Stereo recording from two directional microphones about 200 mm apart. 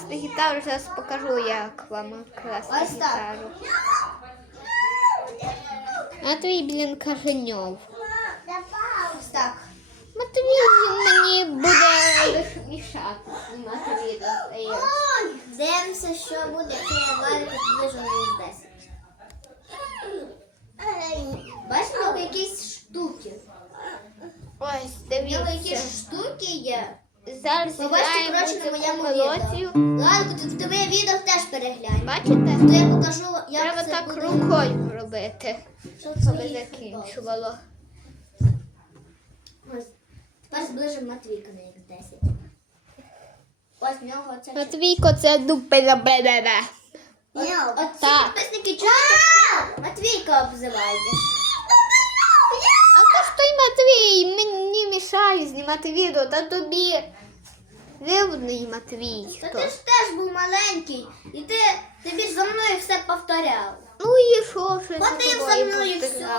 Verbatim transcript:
Гітару зараз покажу, як вам класти гітару. Матвій, блін, Каженьов. Ось так. Матвій мені буде мішати знімати відео. Дивимося, що буде, якщо я варити приблизно на десять. Бачимо, якісь штуки. Ось, дивіться. Якісь штуки є. Зараз граємо цю мелодію. Ладно, ти, ти моє відео теж переглянь. Бачите? То я покажу, як треба це так буде рукою робити, щоб закінчувало. Ось. Тепер зближимо Матвійка на як десять. Ось в нього це... Матвійко, це дупеля бе-бе-бе. Оці підписники чують, Матвійка обзиваєш. А то ж той Матвій мені мішає знімати відео, та тобі виводний Матвій. Та ти ж теж був маленький, і ти, тобі ж за мною все повторяв. Ну і що, що я за мною все.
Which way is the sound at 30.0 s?
40° left (ahead or behind).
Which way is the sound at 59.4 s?
60° left (ahead or behind).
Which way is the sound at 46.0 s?
30° right (ahead or behind).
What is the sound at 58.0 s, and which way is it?
A child's voice, 15° right (ahead or behind).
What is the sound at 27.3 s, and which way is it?
A woman's voice, centre (ahead or behind).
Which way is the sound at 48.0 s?
25° right (ahead or behind).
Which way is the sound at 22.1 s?
50° left (ahead or behind).